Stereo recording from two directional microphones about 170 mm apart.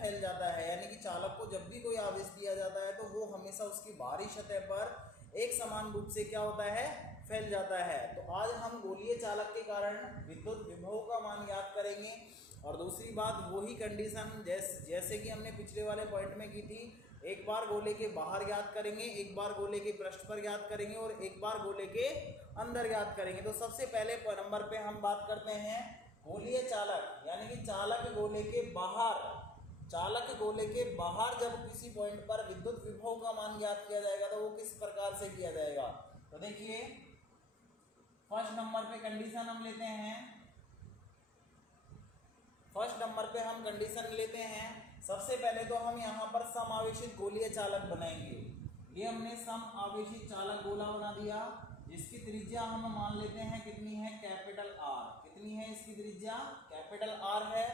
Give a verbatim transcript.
फैल जाता है, यानी कि चालक को जब भी कोई आवेश दिया जाता है तो वो हमेशा उसकी बाहरी सतह पर एक समान रूप से क्या होता है, फैल जाता है। तो आज हम गोलीय चालक के कारण विद्युत विभव का मान याद करेंगे। और दूसरी बात वही कंडीशन जैसे जैसे कि हमने पिछले वाले पॉइंट में की थी, एक बार गोले के बाहर याद करेंगे, एक बार गोले के पृष्ठ पर याद करेंगे और एक बार गोले के अंदर याद करेंगे। तो सबसे पहले नंबर पे हम बात करते हैं गोलीय चालक, यानी कि चालक गोले के बाहर चालक गोले के बाहर जब किसी पॉइंट पर विद्युत विभव का मान ज्ञात किया जाएगा तो वो किस प्रकार से किया जाएगा। तो देखिए फर्स्ट नंबर पे कंडीशन हम लेते हैं फर्स्ट नंबर पे हम कंडीशन लेते हैं सबसे पहले तो हम यहाँ पर सम आवेशित गोलीय चालक बनाएंगे। ये हमने सम आवेशित चालक गोला बना दिया, जिसकी त्रिज्या हम मान लेते हैं कितनी है, कैपिटल आर। कितनी है इसकी त्रिज्या, कैपिटल आर है।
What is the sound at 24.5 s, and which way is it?
A man's voice, 10° left (ahead or behind).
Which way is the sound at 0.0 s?
20° left (ahead or behind).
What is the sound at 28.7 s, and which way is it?
A man's voice, 20° left (ahead or behind).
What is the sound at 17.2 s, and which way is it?
A man's voice, 10° left (ahead or behind).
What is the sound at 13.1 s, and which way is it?
A man's voice, 10° left (ahead or behind).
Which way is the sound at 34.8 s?
25° left (ahead or behind).